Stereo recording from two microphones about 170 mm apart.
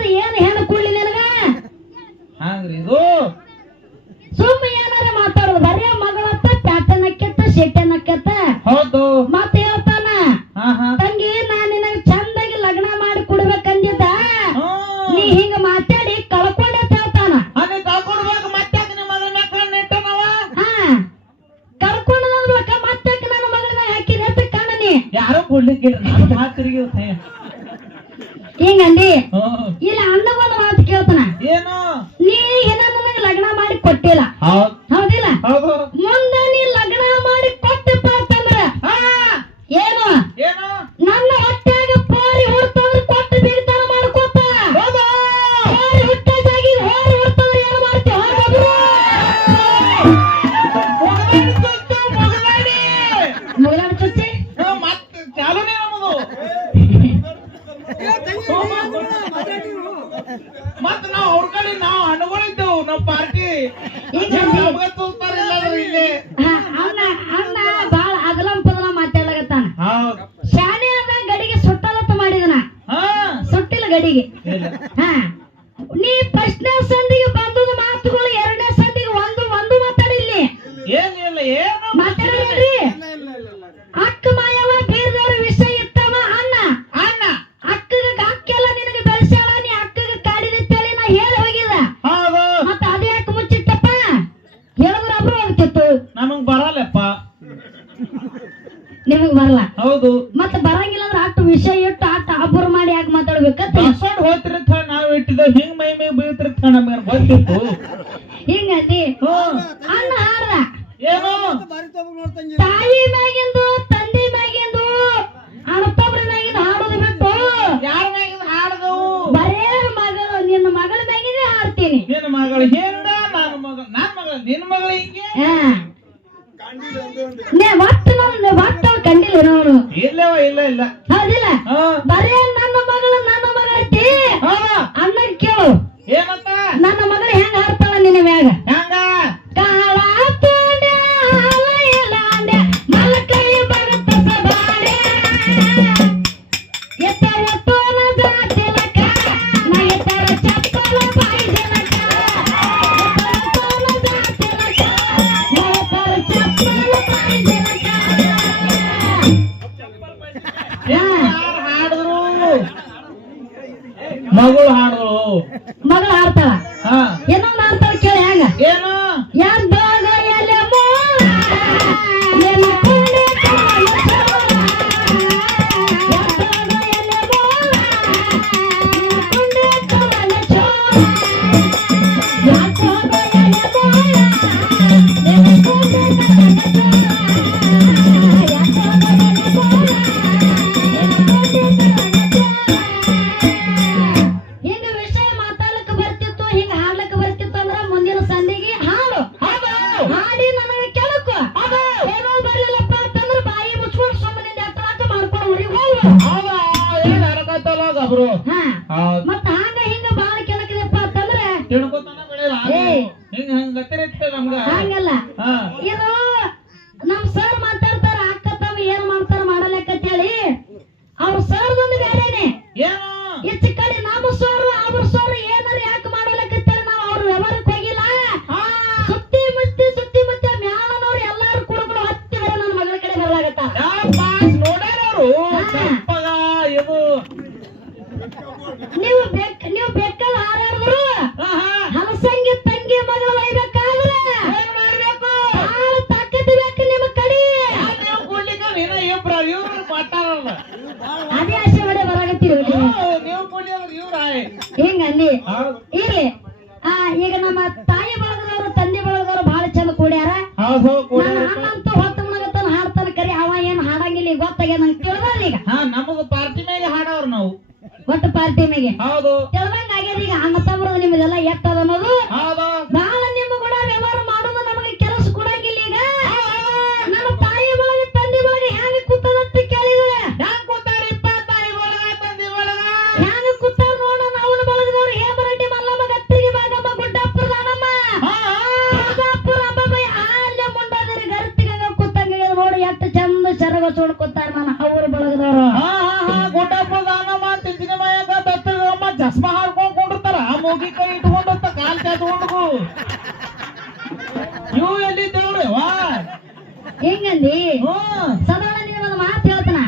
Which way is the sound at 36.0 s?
30° right (ahead or behind).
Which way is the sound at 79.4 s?
40° right (ahead or behind).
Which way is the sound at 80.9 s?
35° right (ahead or behind).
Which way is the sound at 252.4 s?
30° right (ahead or behind).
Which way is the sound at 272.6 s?
30° right (ahead or behind).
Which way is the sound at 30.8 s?
30° right (ahead or behind).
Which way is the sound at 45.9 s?
30° right (ahead or behind).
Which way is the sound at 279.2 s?
35° right (ahead or behind).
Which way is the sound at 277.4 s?
30° right (ahead or behind).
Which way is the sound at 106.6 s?
30° right (ahead or behind).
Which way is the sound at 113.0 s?
35° right (ahead or behind).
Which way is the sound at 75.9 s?
30° right (ahead or behind).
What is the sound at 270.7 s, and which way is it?
Speech, 30° right (ahead or behind).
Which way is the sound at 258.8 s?
30° right (ahead or behind).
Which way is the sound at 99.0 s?
35° right (ahead or behind).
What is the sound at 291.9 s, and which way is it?
Music, 25° right (ahead or behind).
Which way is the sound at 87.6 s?
30° right (ahead or behind).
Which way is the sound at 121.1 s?
30° right (ahead or behind).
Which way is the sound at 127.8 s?
30° right (ahead or behind).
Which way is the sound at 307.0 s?
30° right (ahead or behind).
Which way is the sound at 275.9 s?
30° right (ahead or behind).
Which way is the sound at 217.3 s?
30° right (ahead or behind).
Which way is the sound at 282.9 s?
30° right (ahead or behind).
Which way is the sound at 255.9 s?
30° right (ahead or behind).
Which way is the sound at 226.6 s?
30° right (ahead or behind).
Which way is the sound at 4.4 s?
30° right (ahead or behind).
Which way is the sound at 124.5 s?
30° right (ahead or behind).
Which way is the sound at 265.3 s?
30° right (ahead or behind).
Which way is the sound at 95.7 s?
30° right (ahead or behind).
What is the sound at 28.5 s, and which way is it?
Speech, 30° right (ahead or behind).